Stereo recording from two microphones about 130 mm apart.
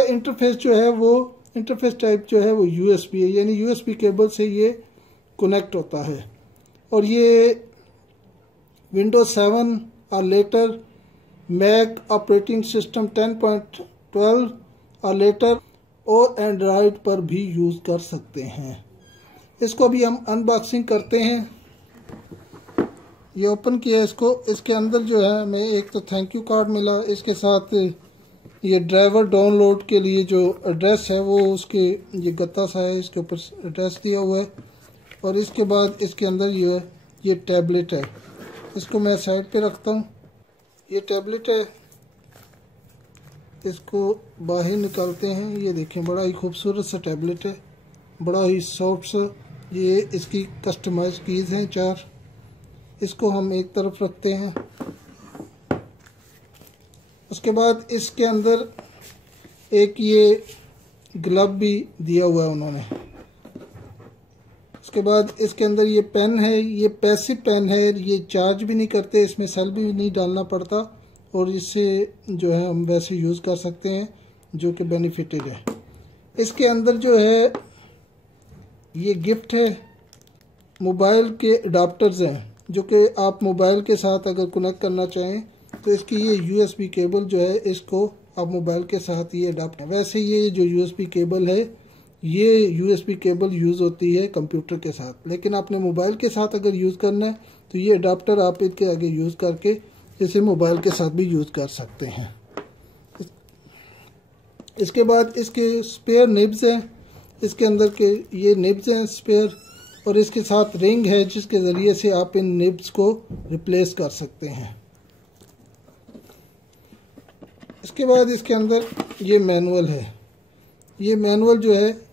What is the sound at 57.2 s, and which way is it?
Speech, 55° left (ahead or behind).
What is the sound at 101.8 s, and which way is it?
Speech, 45° left (ahead or behind).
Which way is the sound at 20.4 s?
55° left (ahead or behind).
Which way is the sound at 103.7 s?
40° left (ahead or behind).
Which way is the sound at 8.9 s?
55° left (ahead or behind).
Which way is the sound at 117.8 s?
55° left (ahead or behind).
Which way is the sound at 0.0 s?
55° left (ahead or behind).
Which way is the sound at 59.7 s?
55° left (ahead or behind).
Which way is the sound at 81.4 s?
50° left (ahead or behind).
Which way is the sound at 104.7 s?
55° left (ahead or behind).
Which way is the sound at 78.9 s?
55° left (ahead or behind).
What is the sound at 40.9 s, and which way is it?
Speech, 50° left (ahead or behind).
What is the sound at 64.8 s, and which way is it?
Speech, 55° left (ahead or behind).